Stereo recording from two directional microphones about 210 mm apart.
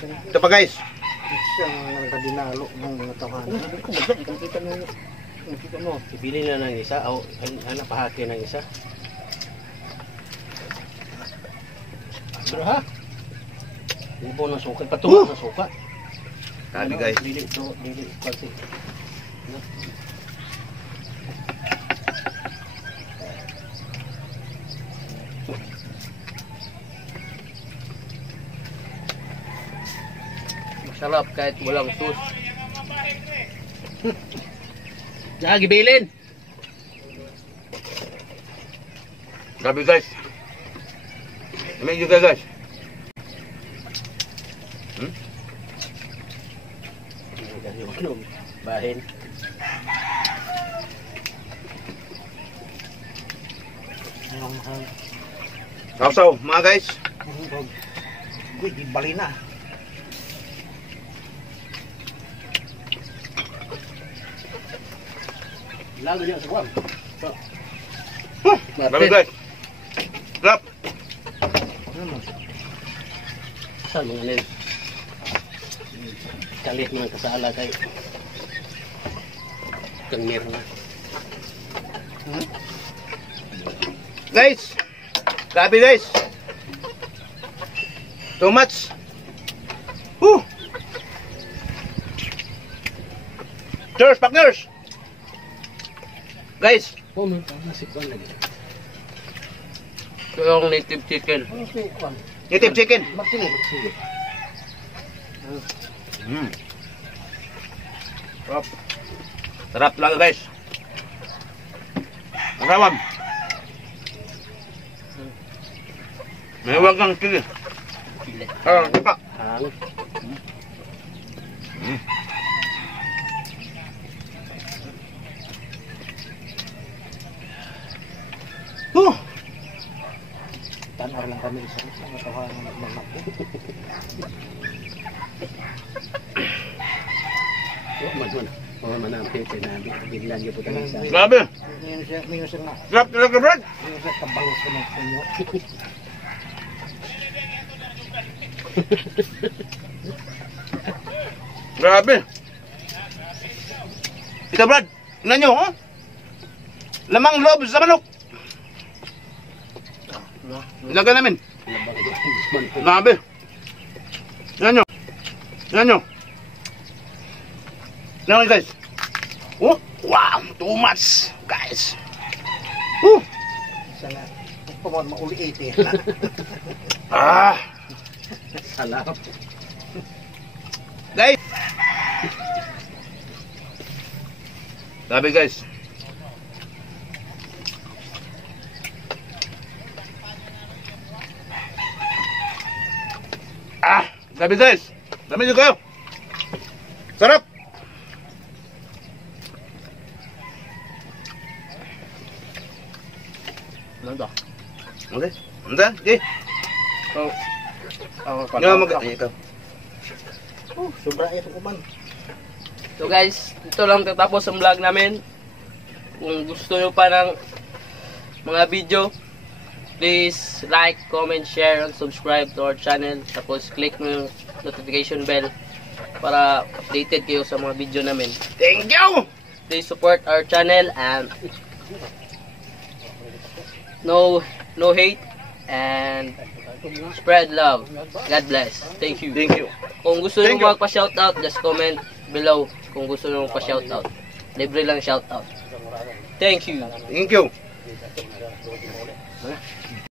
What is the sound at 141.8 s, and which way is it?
Speech, 20° left (ahead or behind).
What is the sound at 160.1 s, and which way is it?
Speech, 5° left (ahead or behind).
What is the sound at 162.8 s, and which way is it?
Speech, 5° left (ahead or behind).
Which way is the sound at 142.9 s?
5° left (ahead or behind).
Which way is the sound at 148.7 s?
50° left (ahead or behind).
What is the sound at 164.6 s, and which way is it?
Speech, 5° left (ahead or behind).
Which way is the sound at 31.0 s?
5° right (ahead or behind).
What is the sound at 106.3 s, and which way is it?
Speech, 5° left (ahead or behind).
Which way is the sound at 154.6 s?
Centre (ahead or behind).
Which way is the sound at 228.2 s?
20° left (ahead or behind).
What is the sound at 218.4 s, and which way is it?
Speech, 5° right (ahead or behind).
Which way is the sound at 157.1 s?
Centre (ahead or behind).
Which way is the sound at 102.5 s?
5° left (ahead or behind).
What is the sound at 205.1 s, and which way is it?
Speech, 5° left (ahead or behind).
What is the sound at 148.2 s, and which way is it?
Vehicle, 25° left (ahead or behind).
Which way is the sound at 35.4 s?
45° left (ahead or behind).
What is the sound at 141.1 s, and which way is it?
A man's voice, centre (ahead or behind).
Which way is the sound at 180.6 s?
5° left (ahead or behind).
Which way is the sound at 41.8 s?
5° left (ahead or behind).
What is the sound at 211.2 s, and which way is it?
A man's voice, 25° left (ahead or behind).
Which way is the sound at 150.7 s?
10° right (ahead or behind).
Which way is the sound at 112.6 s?
5° left (ahead or behind).